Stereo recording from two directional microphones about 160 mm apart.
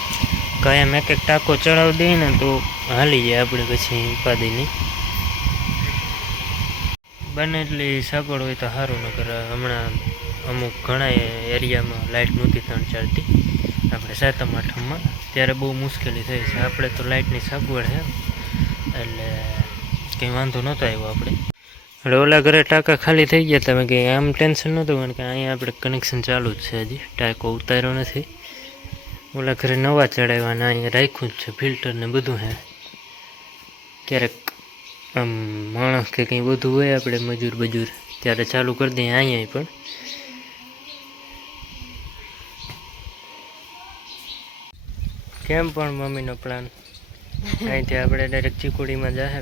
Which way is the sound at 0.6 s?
Centre (ahead or behind).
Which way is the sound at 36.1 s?
15° right (ahead or behind).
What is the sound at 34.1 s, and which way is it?
Speech, 5° right (ahead or behind).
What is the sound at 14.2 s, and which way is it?
Speech, 5° left (ahead or behind).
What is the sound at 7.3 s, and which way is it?
Speech, centre (ahead or behind).